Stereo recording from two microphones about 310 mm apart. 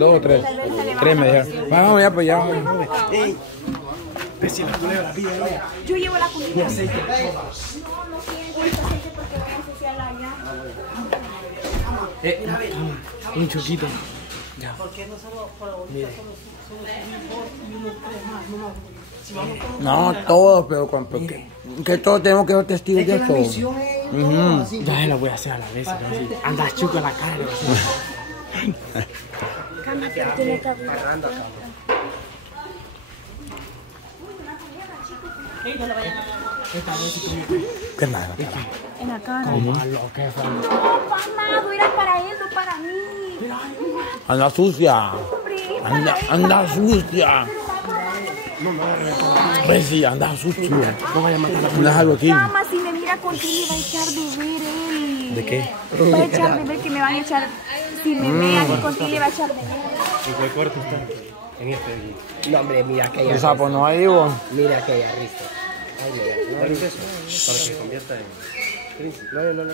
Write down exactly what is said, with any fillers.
Dos o tres. Tres me dijeron. Vamos, ya, pues ya. Ey, si la culebra pide, yo llevo la comida. Y aceite. No, no quiero aceite porque voy a ensuciarla allá. Eh, un choquito. Ya. ¿Por qué no solo por ahorita solo y unos tres más? Si vamos todos. No, todos, pero con porque que todos tenemos que ser testigos de esto. Uh-huh. Ya la voy a hacer a la vez. Anda chuco en la cara. Cámate, tiene que agarrando acá. ¿Qué más? En la cara. ¿Cómo? No, Pamado, era para él, no para mí. Anda sucia. Anda, anda sucia. Pues sí, anda sucia. No vaya a matar a algo aquí. Mamá, si me mira contigo va a echar de ver él. ¿De qué? Va a echar de ver que me van a echar. Si me ve aquí contigo va a echar de ver. ¿En qué corte está? En este. No, hombre, mira aquella. El sapo no hay, vos. Mira aquella risa. Ay, mira. ¿No es eso? Para que se convierta en príncipe. No, no, no.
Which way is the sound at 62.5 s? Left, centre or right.
Right.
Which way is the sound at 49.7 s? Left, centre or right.
Centre.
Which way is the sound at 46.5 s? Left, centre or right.
Centre.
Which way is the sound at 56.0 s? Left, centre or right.
Right.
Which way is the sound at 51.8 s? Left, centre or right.
Centre.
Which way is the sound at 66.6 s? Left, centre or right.
Right.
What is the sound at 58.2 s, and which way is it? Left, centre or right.
Speech, centre.